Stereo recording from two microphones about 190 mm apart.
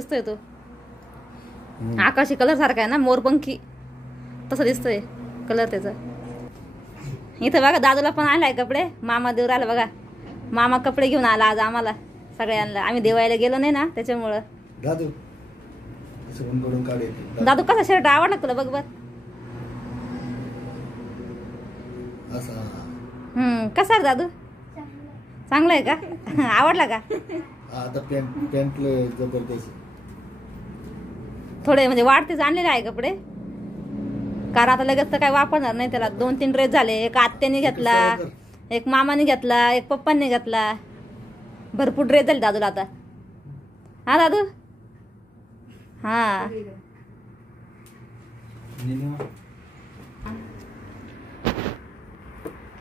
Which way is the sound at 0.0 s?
Centre (ahead or behind).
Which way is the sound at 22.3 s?
55° left (ahead or behind).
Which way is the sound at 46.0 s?
Centre (ahead or behind).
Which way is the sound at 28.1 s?
55° left (ahead or behind).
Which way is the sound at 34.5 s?
Centre (ahead or behind).